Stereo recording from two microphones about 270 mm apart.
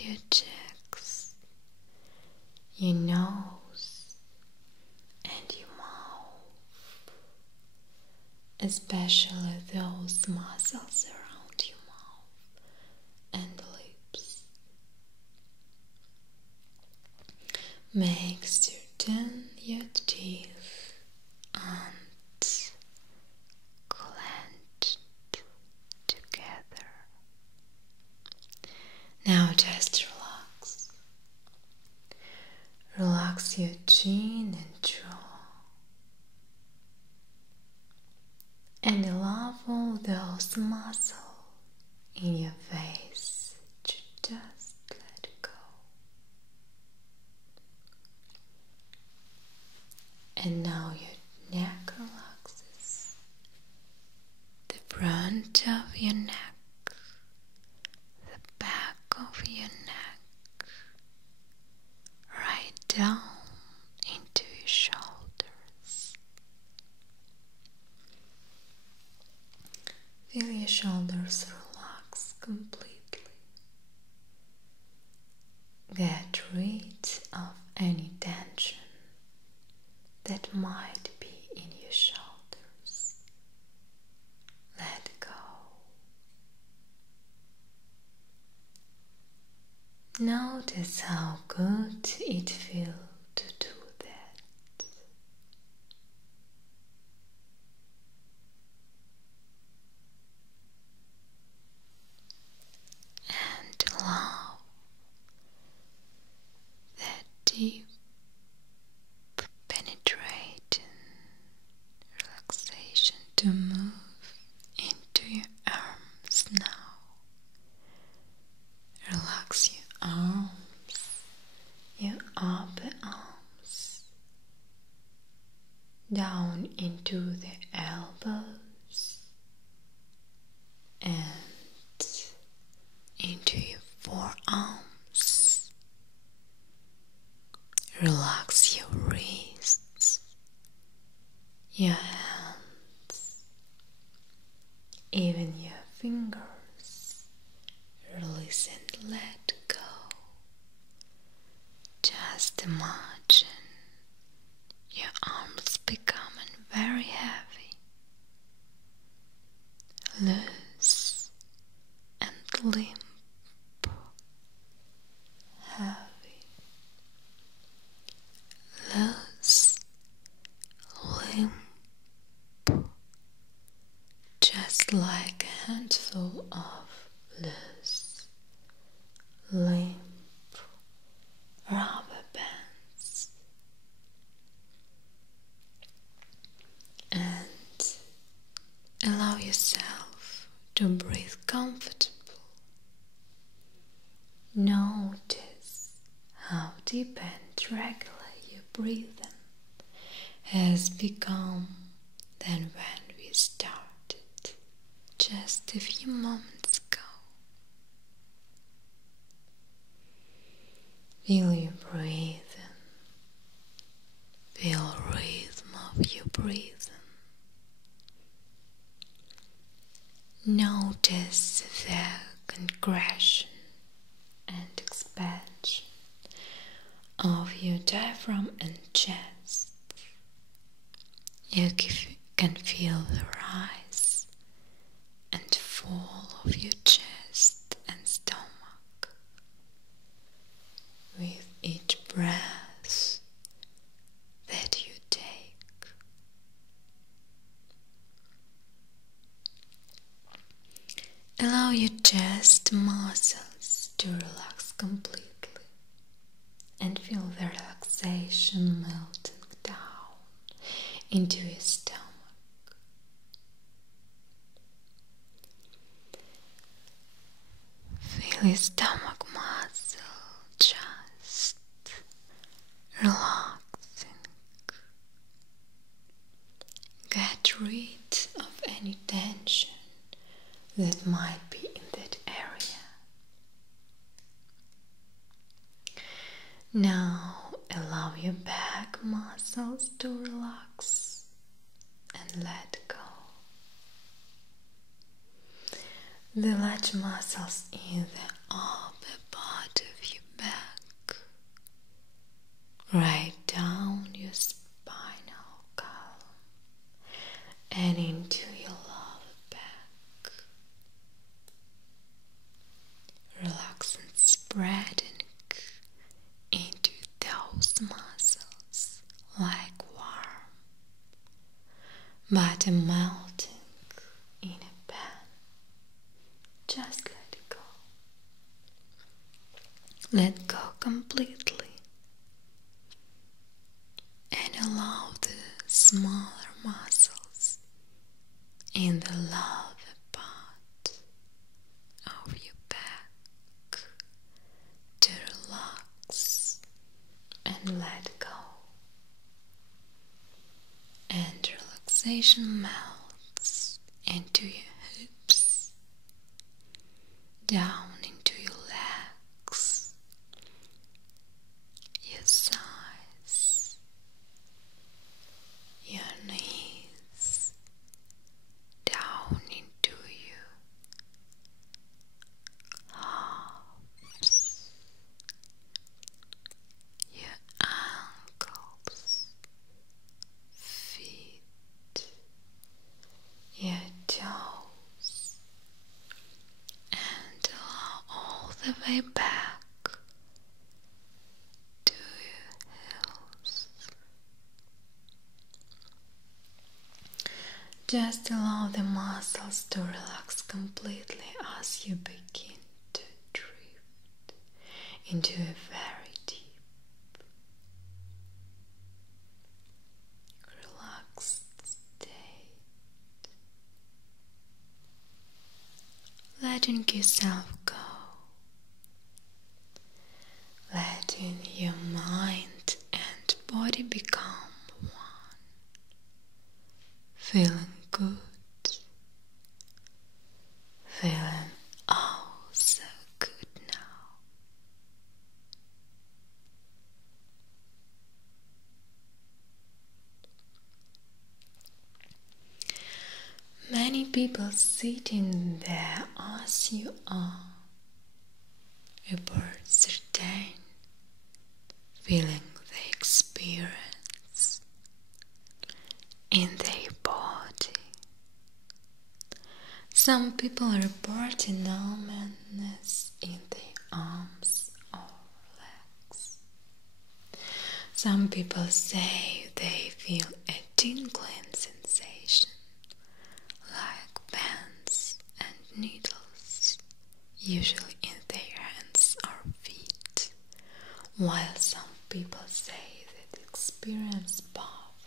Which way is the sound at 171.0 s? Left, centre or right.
Left.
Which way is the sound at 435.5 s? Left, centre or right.
Left.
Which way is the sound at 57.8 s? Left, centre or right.
Right.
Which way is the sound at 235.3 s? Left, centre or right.
Right.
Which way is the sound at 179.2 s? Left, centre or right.
Centre.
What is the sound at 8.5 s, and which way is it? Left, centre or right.
Speech, centre.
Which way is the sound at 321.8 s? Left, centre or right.
Right.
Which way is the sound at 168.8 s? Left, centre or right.
Left.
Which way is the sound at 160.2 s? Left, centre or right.
Right.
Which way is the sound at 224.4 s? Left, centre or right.
Centre.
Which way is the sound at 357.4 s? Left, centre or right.
Right.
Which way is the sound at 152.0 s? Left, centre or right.
Right.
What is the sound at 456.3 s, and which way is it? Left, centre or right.
Whispering, right.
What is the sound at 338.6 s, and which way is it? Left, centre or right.
Whispering, left.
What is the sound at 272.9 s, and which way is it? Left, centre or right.
Whispering, right.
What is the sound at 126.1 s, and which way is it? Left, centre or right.
Whispering, centre.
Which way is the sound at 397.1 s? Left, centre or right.
Centre.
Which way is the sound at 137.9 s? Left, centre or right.
Left.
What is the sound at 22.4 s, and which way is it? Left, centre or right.
Whispering, right.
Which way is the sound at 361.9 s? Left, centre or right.
Right.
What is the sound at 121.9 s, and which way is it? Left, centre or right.
Whispering, centre.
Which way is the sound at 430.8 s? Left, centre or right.
Centre.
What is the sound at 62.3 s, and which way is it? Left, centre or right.
Whispering, right.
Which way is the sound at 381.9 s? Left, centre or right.
Left.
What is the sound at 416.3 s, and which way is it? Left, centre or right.
Whispering, left.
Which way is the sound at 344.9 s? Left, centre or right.
Left.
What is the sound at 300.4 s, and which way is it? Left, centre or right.
Whispering, left.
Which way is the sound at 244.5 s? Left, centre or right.
Left.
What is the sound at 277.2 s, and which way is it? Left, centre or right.
Whispering, right.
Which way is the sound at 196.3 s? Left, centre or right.
Centre.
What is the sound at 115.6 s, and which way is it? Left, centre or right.
Whispering, right.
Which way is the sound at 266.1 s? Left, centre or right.
Centre.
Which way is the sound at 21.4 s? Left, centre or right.
Right.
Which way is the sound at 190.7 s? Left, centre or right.
Left.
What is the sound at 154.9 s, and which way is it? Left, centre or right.
Whispering, right.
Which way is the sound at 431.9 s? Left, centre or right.
Left.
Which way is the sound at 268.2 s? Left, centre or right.
Right.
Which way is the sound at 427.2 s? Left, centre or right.
Right.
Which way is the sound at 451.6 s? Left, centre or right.
Right.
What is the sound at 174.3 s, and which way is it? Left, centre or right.
Whispering, left.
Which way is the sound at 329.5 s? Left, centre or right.
Left.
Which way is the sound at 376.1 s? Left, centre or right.
Left.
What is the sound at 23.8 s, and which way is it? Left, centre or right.
Whispering, right.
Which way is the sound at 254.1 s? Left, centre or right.
Centre.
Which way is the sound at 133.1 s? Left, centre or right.
Left.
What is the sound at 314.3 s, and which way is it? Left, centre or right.
Whispering, right.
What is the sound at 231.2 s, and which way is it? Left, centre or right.
Speech, right.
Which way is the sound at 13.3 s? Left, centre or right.
Centre.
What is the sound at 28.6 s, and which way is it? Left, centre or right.
Whispering, right.